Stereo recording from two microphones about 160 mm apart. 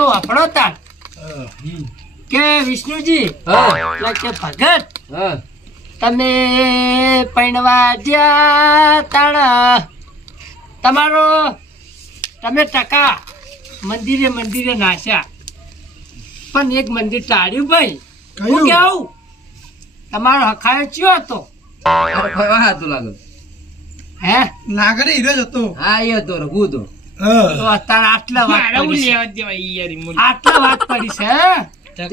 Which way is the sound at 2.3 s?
10° left (ahead or behind).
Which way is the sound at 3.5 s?
Centre (ahead or behind).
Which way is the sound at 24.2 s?
15° left (ahead or behind).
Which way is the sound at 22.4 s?
20° left (ahead or behind).